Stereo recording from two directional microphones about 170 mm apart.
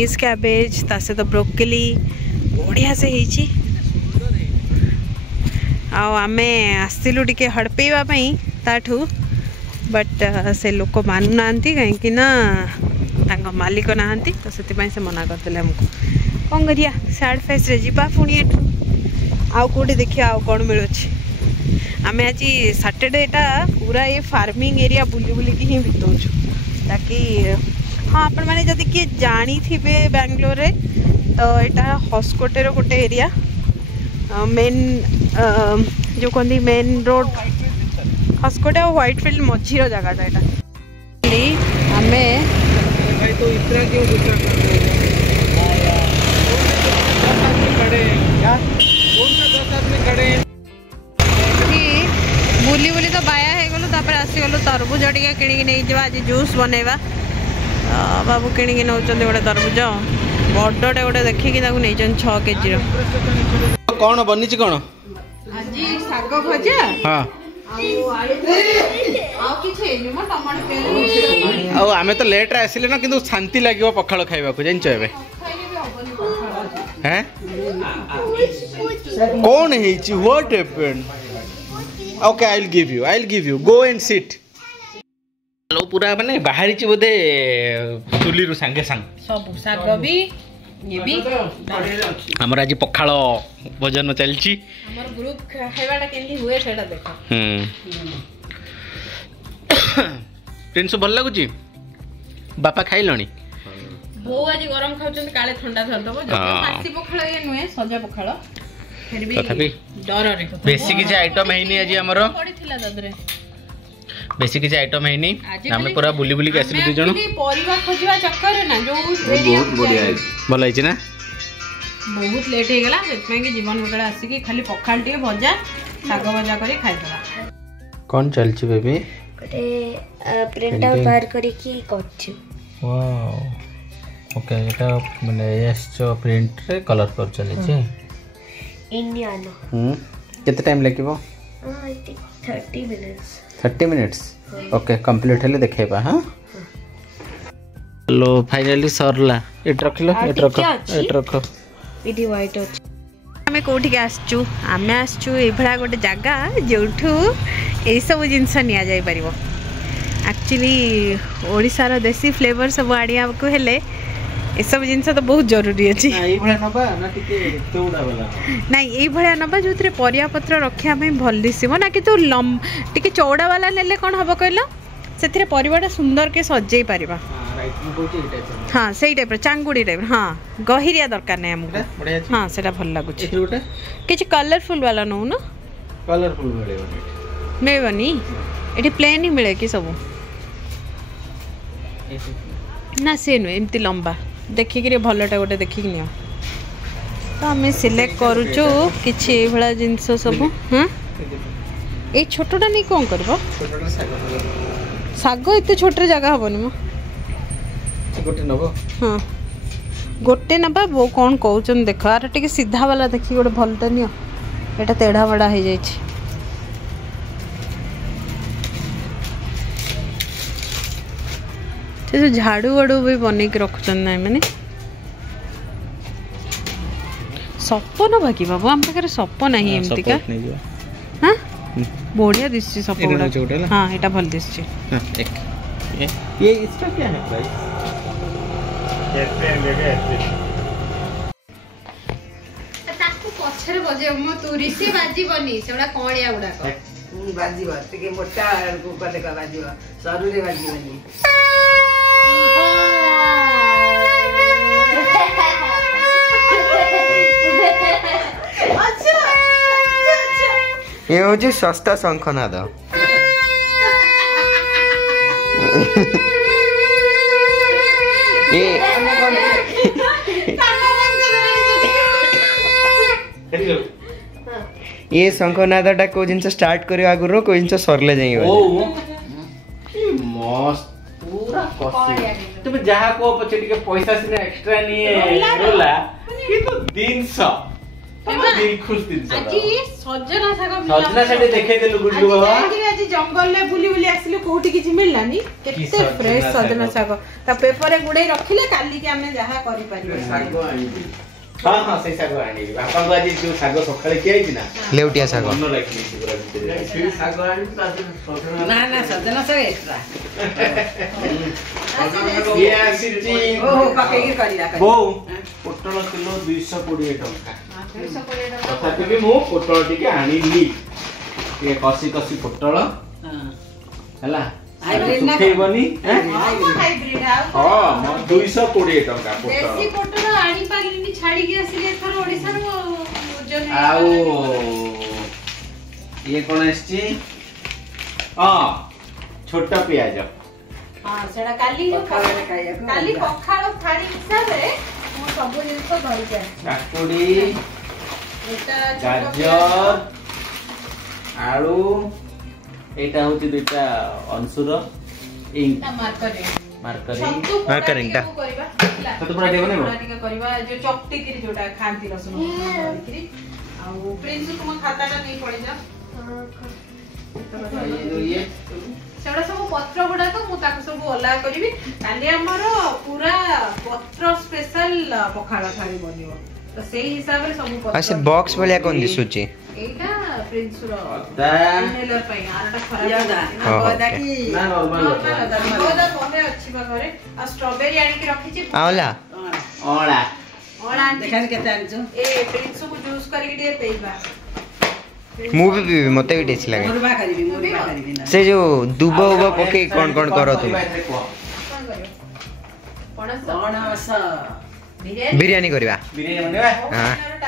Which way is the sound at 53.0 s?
5° left (ahead or behind).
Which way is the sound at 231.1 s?
10° right (ahead or behind).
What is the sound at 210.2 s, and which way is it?
A woman's voice, 15° right (ahead or behind).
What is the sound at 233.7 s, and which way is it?
Speech, 15° right (ahead or behind).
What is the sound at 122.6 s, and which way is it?
Speech, 55° right (ahead or behind).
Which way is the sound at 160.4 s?
15° right (ahead or behind).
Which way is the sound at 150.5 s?
5° right (ahead or behind).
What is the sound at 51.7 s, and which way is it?
Vehicle, 5° right (ahead or behind).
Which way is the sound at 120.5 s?
10° left (ahead or behind).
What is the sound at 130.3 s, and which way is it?
Speech, 55° right (ahead or behind).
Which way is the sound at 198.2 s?
5° left (ahead or behind).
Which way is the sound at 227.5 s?
5° left (ahead or behind).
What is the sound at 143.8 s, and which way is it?
Speech, 20° right (ahead or behind).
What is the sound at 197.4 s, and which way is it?
A woman's voice, 15° right (ahead or behind).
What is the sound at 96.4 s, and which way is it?
Speech, 20° right (ahead or behind).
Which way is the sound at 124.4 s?
20° right (ahead or behind).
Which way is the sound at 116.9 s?
25° right (ahead or behind).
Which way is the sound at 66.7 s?
10° right (ahead or behind).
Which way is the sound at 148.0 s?
5° left (ahead or behind).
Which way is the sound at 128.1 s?
Centre (ahead or behind).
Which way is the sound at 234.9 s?
75° right (ahead or behind).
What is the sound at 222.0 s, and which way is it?
Speech, 15° right (ahead or behind).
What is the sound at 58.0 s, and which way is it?
Speech, 15° left (ahead or behind).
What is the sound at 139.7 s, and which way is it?
Speech, 15° right (ahead or behind).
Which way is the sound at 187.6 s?
10° right (ahead or behind).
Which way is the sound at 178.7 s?
15° right (ahead or behind).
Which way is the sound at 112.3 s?
75° right (ahead or behind).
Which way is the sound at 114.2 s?
10° right (ahead or behind).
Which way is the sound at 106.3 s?
5° right (ahead or behind).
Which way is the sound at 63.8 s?
35° right (ahead or behind).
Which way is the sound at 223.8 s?
15° left (ahead or behind).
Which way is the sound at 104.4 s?
90° right.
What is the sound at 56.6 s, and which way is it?
Speech, 10° left (ahead or behind).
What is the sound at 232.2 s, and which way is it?
Speech, 15° right (ahead or behind).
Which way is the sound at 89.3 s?
70° right (ahead or behind).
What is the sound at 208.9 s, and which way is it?
Speech, 20° right (ahead or behind).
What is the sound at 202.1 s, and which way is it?
A woman's voice, 25° right (ahead or behind).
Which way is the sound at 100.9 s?
20° right (ahead or behind).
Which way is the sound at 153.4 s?
10° right (ahead or behind).